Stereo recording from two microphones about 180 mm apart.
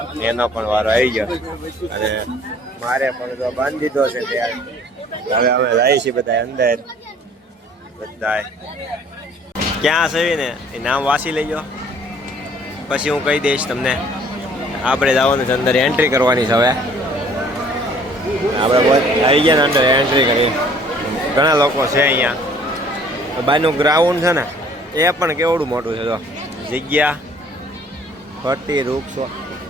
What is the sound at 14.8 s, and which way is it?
Speech, 5° right (ahead or behind).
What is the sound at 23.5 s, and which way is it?
Speech, 25° right (ahead or behind).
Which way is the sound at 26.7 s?
10° right (ahead or behind).